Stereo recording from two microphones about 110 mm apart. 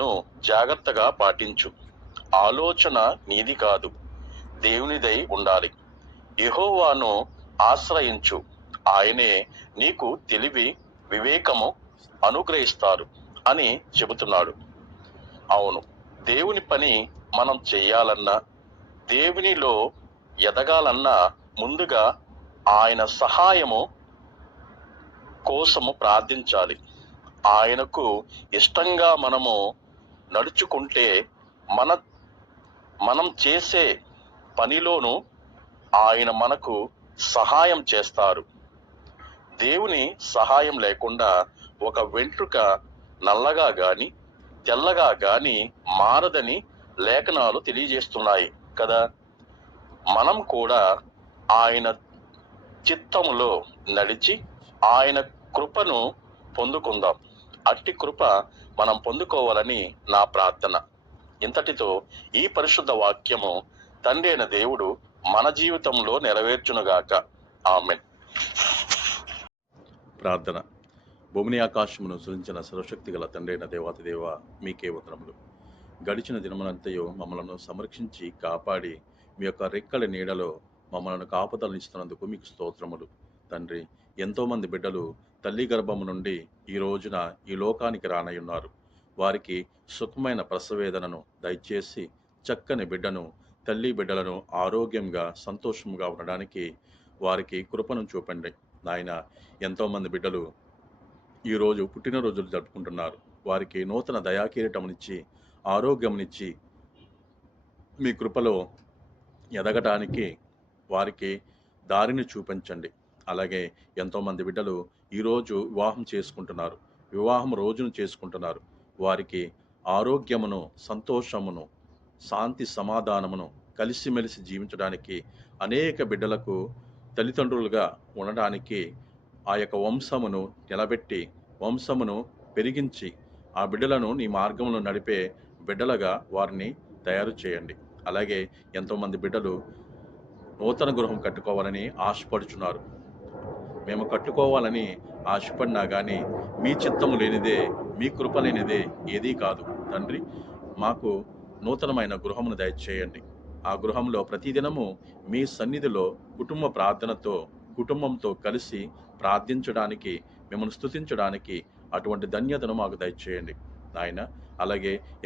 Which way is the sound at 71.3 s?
Centre (ahead or behind).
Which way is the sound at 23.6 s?
40° right (ahead or behind).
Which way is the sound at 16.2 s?
40° right (ahead or behind).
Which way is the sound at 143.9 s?
Centre (ahead or behind).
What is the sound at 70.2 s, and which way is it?
A man's voice, centre (ahead or behind).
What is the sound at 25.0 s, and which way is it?
A man's voice, 40° right (ahead or behind).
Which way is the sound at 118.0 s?
Centre (ahead or behind).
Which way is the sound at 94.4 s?
Centre (ahead or behind).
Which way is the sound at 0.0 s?
40° right (ahead or behind).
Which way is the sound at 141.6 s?
5° right (ahead or behind).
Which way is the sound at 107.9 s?
5° right (ahead or behind).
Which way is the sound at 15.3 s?
40° right (ahead or behind).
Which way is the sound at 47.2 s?
35° right (ahead or behind).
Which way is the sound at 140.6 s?
Centre (ahead or behind).